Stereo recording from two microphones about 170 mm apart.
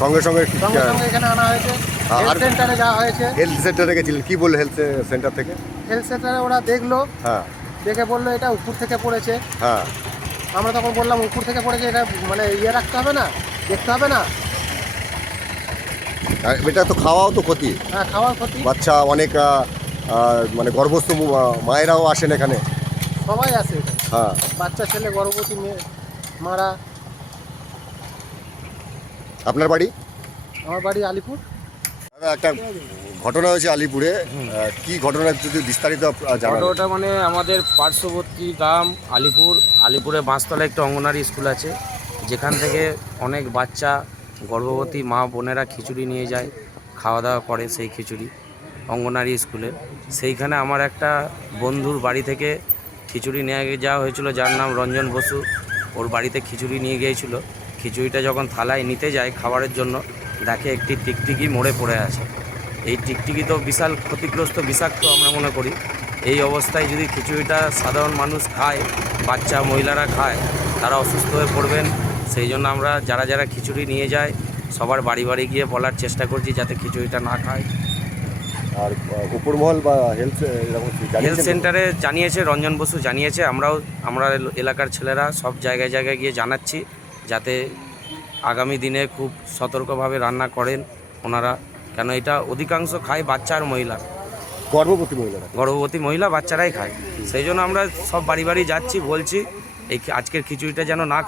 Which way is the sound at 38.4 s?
30° right (ahead or behind).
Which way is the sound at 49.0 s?
15° right (ahead or behind).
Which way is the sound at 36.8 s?
25° right (ahead or behind).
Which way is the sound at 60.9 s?
10° right (ahead or behind).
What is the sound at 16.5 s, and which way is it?
Speech, centre (ahead or behind).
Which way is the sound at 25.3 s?
30° right (ahead or behind).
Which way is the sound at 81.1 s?
Centre (ahead or behind).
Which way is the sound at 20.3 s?
Centre (ahead or behind).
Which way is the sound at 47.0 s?
Centre (ahead or behind).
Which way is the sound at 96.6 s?
15° right (ahead or behind).